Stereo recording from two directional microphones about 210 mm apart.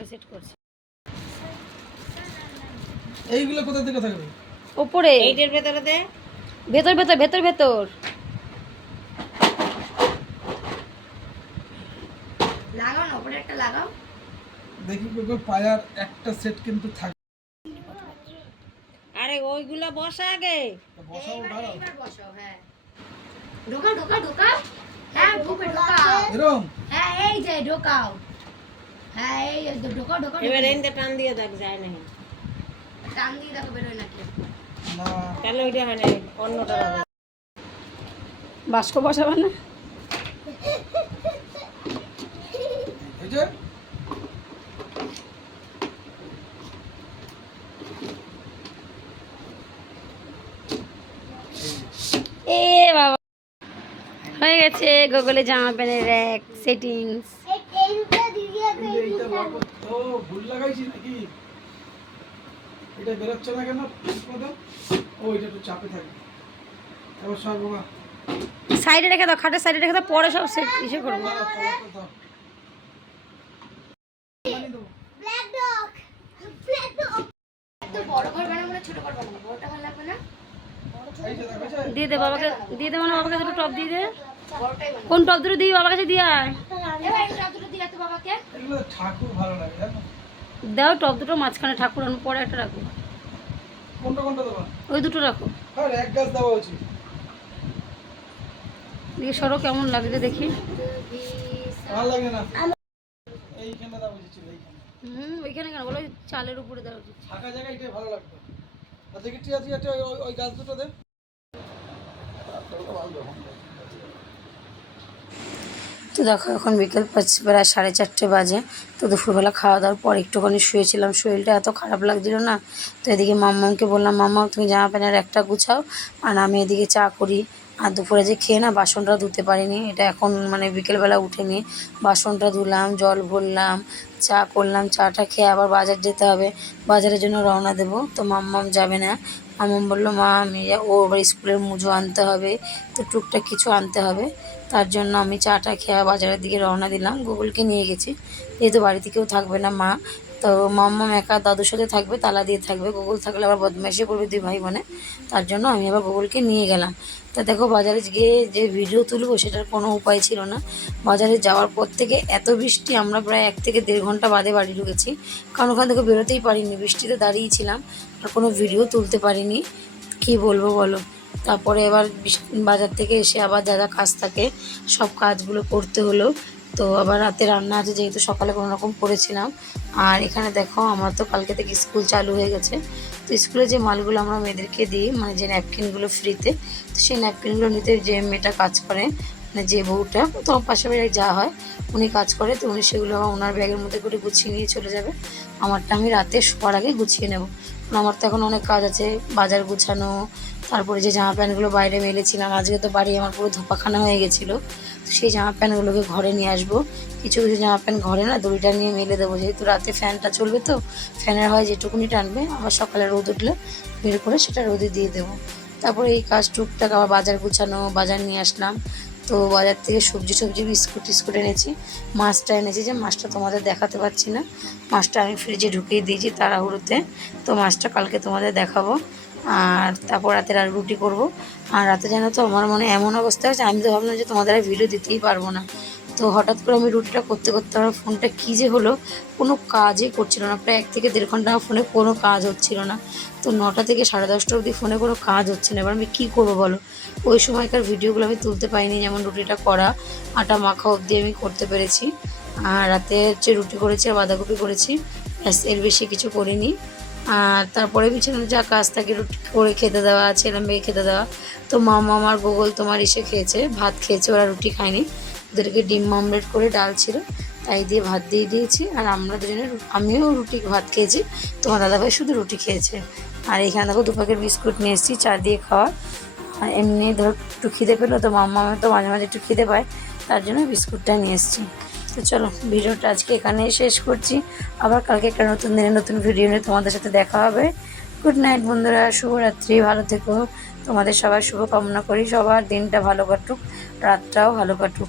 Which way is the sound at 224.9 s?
10° left (ahead or behind).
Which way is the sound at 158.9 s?
15° left (ahead or behind).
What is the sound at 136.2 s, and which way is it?
Speech, 15° left (ahead or behind).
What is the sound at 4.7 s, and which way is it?
A woman's voice, centre (ahead or behind).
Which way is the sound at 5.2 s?
45° left (ahead or behind).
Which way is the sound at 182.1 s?
10° left (ahead or behind).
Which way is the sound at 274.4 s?
5° right (ahead or behind).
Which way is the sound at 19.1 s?
40° left (ahead or behind).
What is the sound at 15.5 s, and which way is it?
A woman's voice, centre (ahead or behind).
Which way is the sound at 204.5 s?
10° left (ahead or behind).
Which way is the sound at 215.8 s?
15° left (ahead or behind).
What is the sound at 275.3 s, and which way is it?
A woman's voice, 10° left (ahead or behind).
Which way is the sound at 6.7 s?
Centre (ahead or behind).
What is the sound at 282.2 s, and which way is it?
A woman's voice, 30° left (ahead or behind).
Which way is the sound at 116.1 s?
20° left (ahead or behind).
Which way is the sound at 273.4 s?
10° left (ahead or behind).